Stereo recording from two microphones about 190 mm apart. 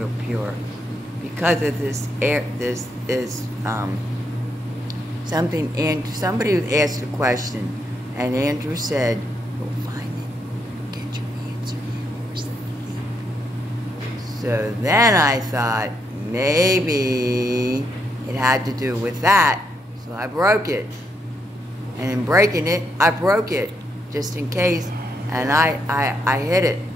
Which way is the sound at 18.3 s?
15° right (ahead or behind).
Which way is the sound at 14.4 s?
15° right (ahead or behind).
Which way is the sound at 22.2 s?
15° right (ahead or behind).